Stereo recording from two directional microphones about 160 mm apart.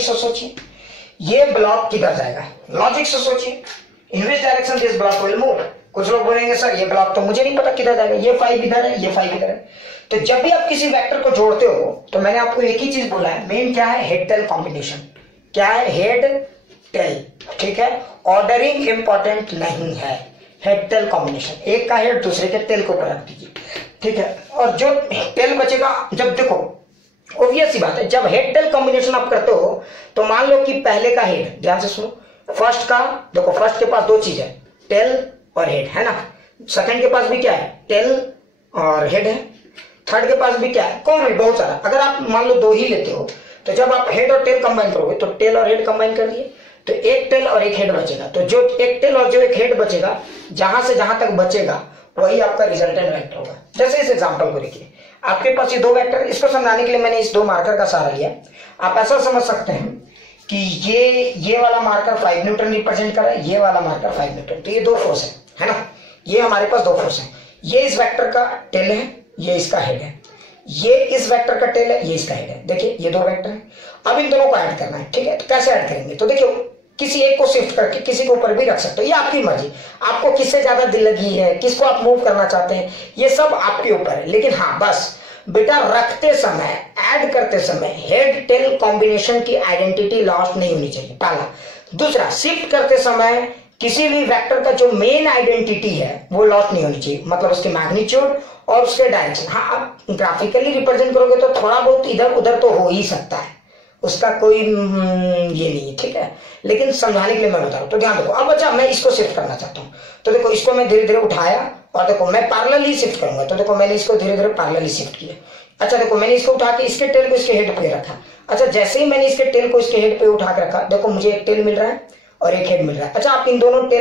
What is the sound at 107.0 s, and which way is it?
Speech, 25° left (ahead or behind).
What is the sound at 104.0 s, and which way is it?
Speech, 25° left (ahead or behind).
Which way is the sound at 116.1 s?
25° left (ahead or behind).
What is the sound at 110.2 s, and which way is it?
Speech, 25° left (ahead or behind).